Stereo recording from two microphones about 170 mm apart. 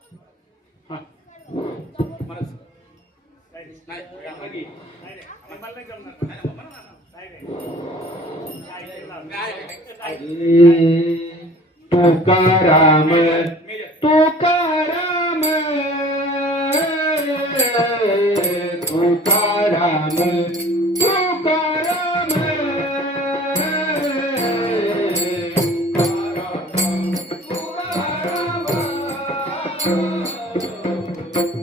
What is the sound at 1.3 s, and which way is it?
Music, 35° left (ahead or behind).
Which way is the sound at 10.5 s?
35° left (ahead or behind).